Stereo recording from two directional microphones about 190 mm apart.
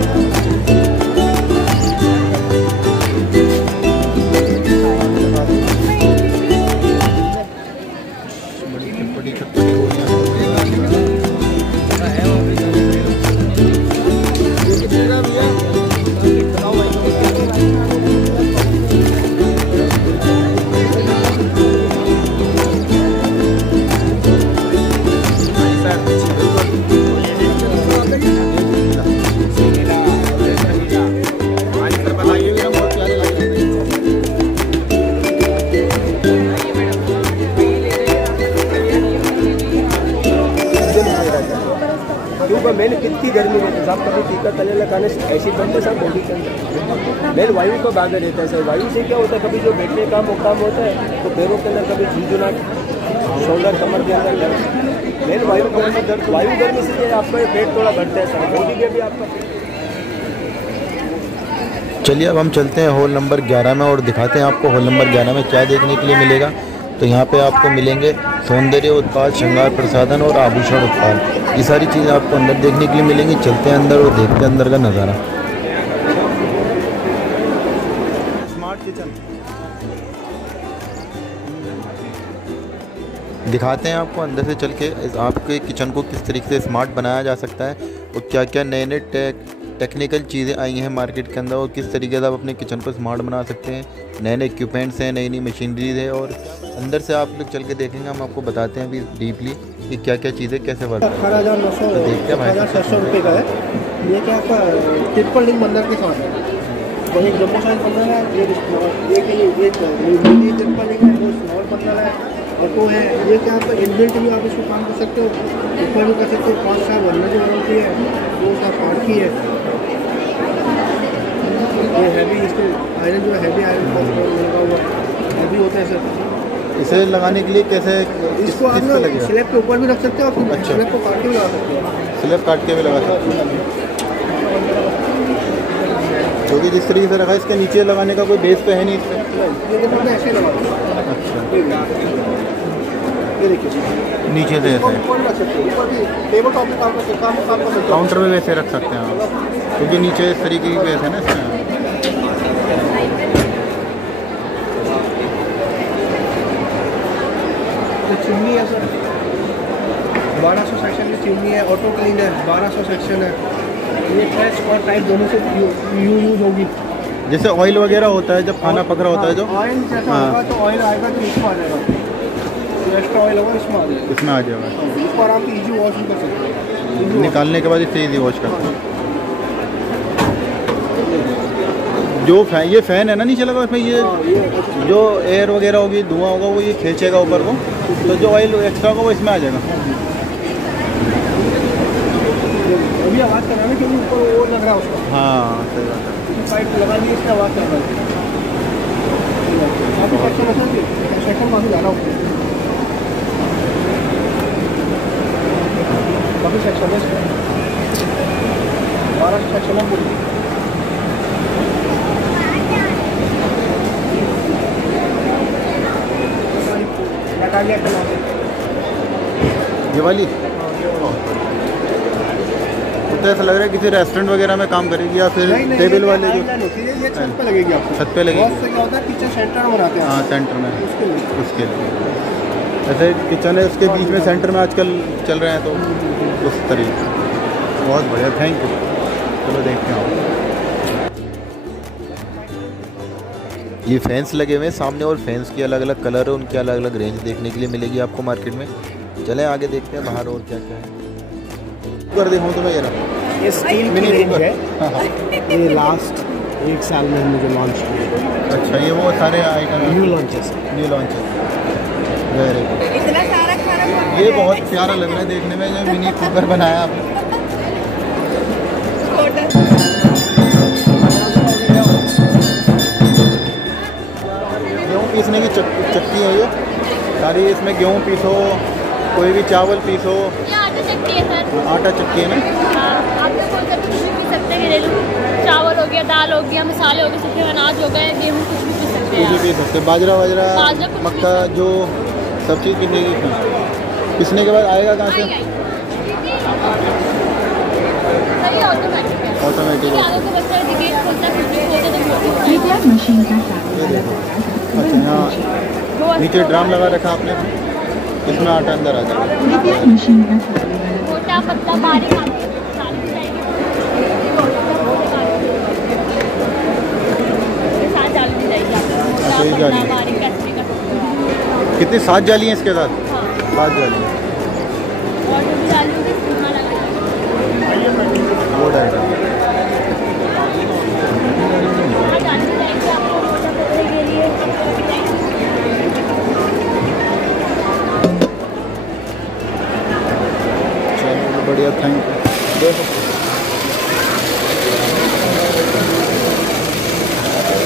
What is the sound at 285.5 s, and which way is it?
Speech, 5° left (ahead or behind).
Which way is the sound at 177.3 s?
Centre (ahead or behind).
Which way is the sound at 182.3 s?
5° right (ahead or behind).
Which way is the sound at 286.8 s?
25° right (ahead or behind).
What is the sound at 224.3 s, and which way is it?
Speech, 5° left (ahead or behind).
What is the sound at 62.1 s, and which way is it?
Speech, centre (ahead or behind).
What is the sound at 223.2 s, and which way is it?
Speech, 15° right (ahead or behind).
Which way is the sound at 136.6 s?
15° right (ahead or behind).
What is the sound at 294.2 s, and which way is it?
Speech, 25° right (ahead or behind).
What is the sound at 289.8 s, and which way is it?
Speech, 25° right (ahead or behind).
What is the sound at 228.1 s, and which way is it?
Speech, 5° left (ahead or behind).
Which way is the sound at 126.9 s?
20° right (ahead or behind).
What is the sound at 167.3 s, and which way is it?
Speech, centre (ahead or behind).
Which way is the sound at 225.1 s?
15° right (ahead or behind).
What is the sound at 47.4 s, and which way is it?
Speech, 20° left (ahead or behind).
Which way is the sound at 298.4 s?
15° right (ahead or behind).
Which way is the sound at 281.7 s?
10° right (ahead or behind).